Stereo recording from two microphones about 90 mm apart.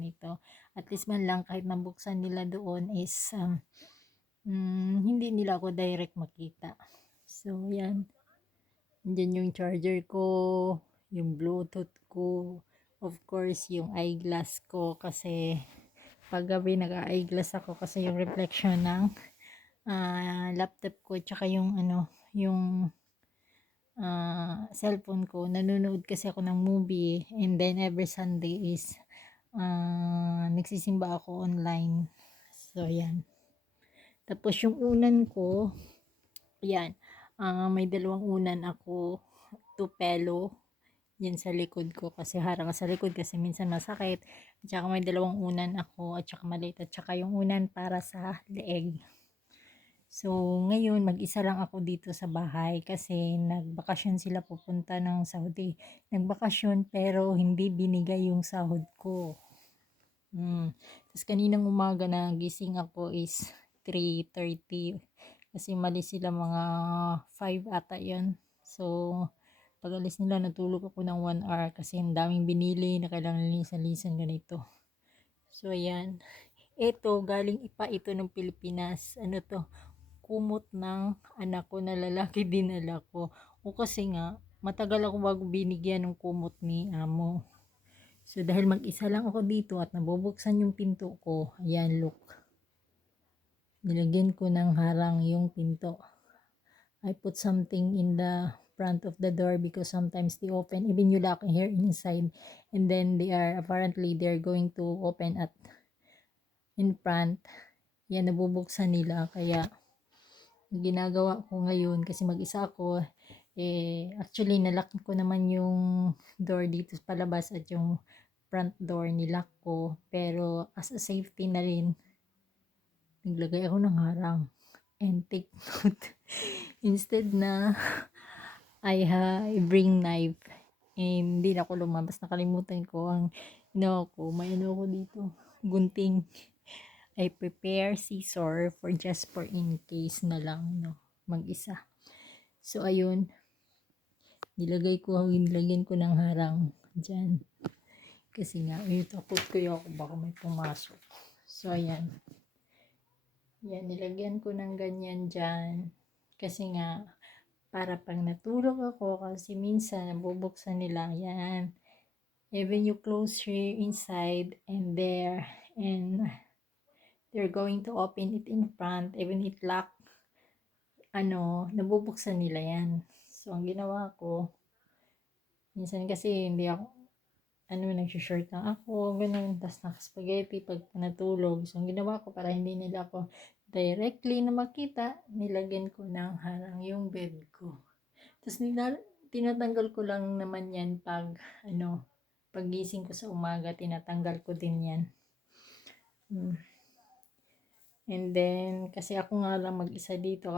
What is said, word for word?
nito. At least man lang kahit nabuksan nila doon is um, um, hindi nila ako direct makita. So yan, andyan yung charger ko, yung bluetooth ko, of course yung eyeglass ko kasi pag gabi nag-eyeglass ako kasi yung reflection ng uh, laptop ko tsaka yung ano yung uh, cellphone ko. Nanonood kasi ako ng movie and then every Sunday is Uh, nagsisimba ako online. So yan, tapos yung unan ko yan, uh, may dalawang unan ako, tupelo yan sa likod ko kasi harang sa likod kasi minsan masakit. At saka may dalawang unan ako at saka maliit at saka yung unan para sa leeg. So ngayon mag-isa lang ako dito sa bahay kasi nagbakasyon sila pupunta ng Saudi. Nagbakasyon pero hindi binigay yung sahod ko. Hmm. Tapos kaninang umaga na gising ako is three thirty kasi mali sila mga five ata yun. So pag alis nila natulog ako ng one hour kasi ang daming binili na kailangan linisan-lisan ganito. So ayan, ito galing ipa ito ng Pilipinas. Ano to, kumot ng anak ko na lalaki dinala ko. O kasi nga matagal ako bago binigyan ng kumot ni amo. So dahil mag-isa lang ako dito at nabubuksan yung pinto ko, ayan look, nilagyan ko ng harang yung pinto. I put something in the front of the door because sometimes they open, even you lock here inside, and then they are apparently they're going to open at in front. Yan, nabubuksan nila. Kaya ginagawa ko ngayon kasi mag-isa ako, eh actually nalock ko naman yung door dito sa palabas at yung front door nilock ko, pero as a safety na rin naglagay ako ng harang. And take note, instead na I ha bring knife, eh, hindi na ako lumabas, nakalimutan ko ang ano ko, may ano ko dito, gunting. I prepare scissor for just for in case na lang, no, mag-isa. So ayun, nilagay ko, nilagyan ko ng harang dyan kasi nga ay takot kayo ako baka may pumasok. So ayan, yan, nilagyan ko ng ganyan dyan kasi nga para pag natulog ako, kasi minsan nabubuksan nila yan, even you close here inside and there, and they're going to open it in front, even it lock, ano, nabubuksan nila yan. So ang ginawa ko, minsan kasi hindi ako ano, nag-short lang ako, ganun, tas nakaspaghetti pag natulog. So ang ginawa ko para hindi nila ako directly na makita, nilagyan ko ng harang yung bed ko. Tapos tinatanggal ko lang naman yan pag ano, paggising ko sa umaga, tinatanggal ko din yan. Hmm. And then kasi ako nga lang mag-isa dito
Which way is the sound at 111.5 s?
40° left (ahead or behind).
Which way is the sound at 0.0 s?
20° left (ahead or behind).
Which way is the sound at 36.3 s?
10° left (ahead or behind).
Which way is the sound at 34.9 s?
15° left (ahead or behind).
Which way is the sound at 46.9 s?
25° left (ahead or behind).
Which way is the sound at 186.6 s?
10° left (ahead or behind).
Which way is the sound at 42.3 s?
15° left (ahead or behind).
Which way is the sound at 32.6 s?
60° left (ahead or behind).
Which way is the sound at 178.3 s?
30° left (ahead or behind).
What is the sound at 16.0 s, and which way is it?
A woman's voice, 35° left (ahead or behind).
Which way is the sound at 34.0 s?
15° left (ahead or behind).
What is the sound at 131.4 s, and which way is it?
Speech, 25° left (ahead or behind).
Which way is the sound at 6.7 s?
40° left (ahead or behind).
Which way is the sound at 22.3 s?
25° left (ahead or behind).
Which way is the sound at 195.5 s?
50° left (ahead or behind).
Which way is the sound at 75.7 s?
5° left (ahead or behind).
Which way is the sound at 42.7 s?
30° left (ahead or behind).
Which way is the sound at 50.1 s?
35° left (ahead or behind).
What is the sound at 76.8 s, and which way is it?
A woman's voice, 25° left (ahead or behind).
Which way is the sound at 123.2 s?
40° left (ahead or behind).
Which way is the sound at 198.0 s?
35° left (ahead or behind).